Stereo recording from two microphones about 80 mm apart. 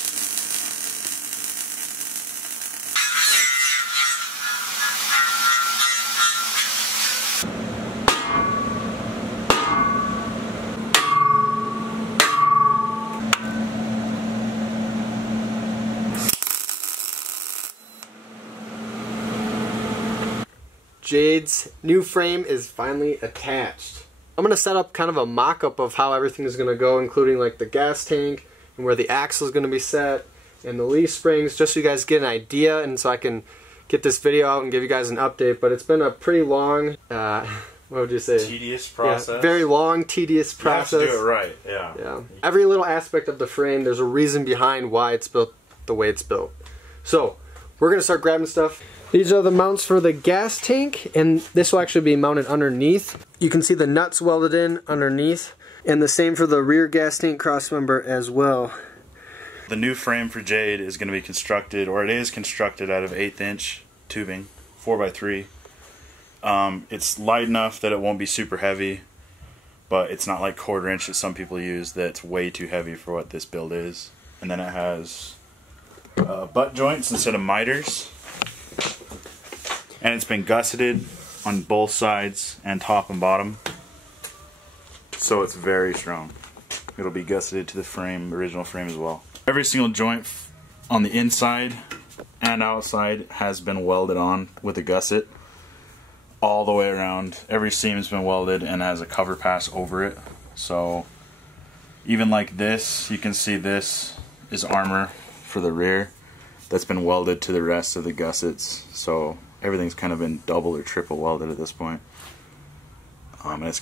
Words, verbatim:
Jade's new frame is finally attached. I'm going to set up kind of a mock-up of how everything is going to go, including like the gas tank and where the axle is going to be set and the leaf springs, just so you guys get an idea and so I can get this video out and give you guys an update. But it's been a pretty long, uh, what would you say? Tedious process. Yeah, very long, tedious process. You have to do it right, yeah. yeah. Every little aspect of the frame, there's a reason behind why it's built the way it's built. So, we're going to start grabbing stuff. These are the mounts for the gas tank, and this will actually be mounted underneath. You can see the nuts welded in underneath, and the same for the rear gas tank crossmember as well. The new frame for Jade is going to be constructed, or it is constructed out of eighth inch tubing, four by three. Um, it's light enough that it won't be super heavy, but it's not like quarter inch that some people use that's way too heavy for what this build is. And then it has uh, butt joints instead of miters. And it's been gusseted on both sides and top and bottom, so it's very strong. It'll be gusseted to the frame, original frame as well. Every single joint on the inside and outside has been welded on with a gusset all the way around. Every seam has been welded and has a cover pass over it. So even like this, you can see this is armor for the rear that's been welded to the rest of the gussets. So everything's kind of been double or triple welded at this point. Um, and it's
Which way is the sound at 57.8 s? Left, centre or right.
Left.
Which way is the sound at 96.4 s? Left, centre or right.
Left.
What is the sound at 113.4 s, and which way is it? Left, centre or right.
Speech, left.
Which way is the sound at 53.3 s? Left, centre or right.
Left.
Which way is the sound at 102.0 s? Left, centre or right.
Centre.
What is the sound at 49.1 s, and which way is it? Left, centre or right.
Speech, left.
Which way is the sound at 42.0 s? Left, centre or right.
Centre.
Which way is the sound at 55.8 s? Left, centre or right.
Left.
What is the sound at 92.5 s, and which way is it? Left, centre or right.
Speech, left.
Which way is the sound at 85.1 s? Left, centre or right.
Left.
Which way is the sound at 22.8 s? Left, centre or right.
Right.